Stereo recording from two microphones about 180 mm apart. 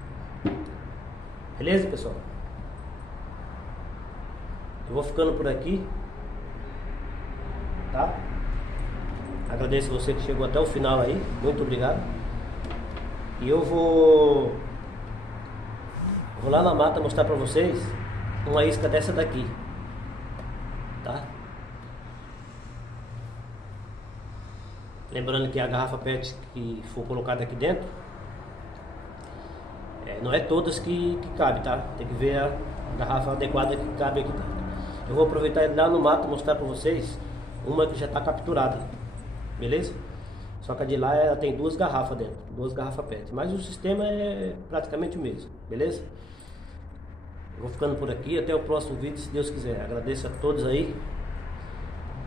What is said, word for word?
Beleza, pessoal? Eu vou ficando por aqui, tá? Agradeço você que chegou até o final aí. Muito obrigado. E eu vou Vou lá na mata mostrar pra vocês uma isca dessa daqui, tá? Lembrando que a garrafa pet que for colocada aqui dentro, é, não é todas que, que cabe, tá? Tem que ver a garrafa adequada que cabe aqui dentro. Eu vou aproveitar e ir lá no mato mostrar pra vocês uma que já tá capturada, beleza? Só que a de lá ela tem duas garrafas dentro, duas garrafas pet, mas o sistema é praticamente o mesmo, beleza? Eu vou ficando por aqui, até o próximo vídeo, se Deus quiser. Agradeço a todos aí.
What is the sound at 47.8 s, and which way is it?
A man's voice, 25° right (ahead or behind).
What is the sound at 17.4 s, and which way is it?
A man's voice, 25° right (ahead or behind).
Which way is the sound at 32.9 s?
30° right (ahead or behind).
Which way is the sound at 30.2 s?
30° right (ahead or behind).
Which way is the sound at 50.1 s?
25° right (ahead or behind).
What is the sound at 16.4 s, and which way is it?
A man's voice, 30° right (ahead or behind).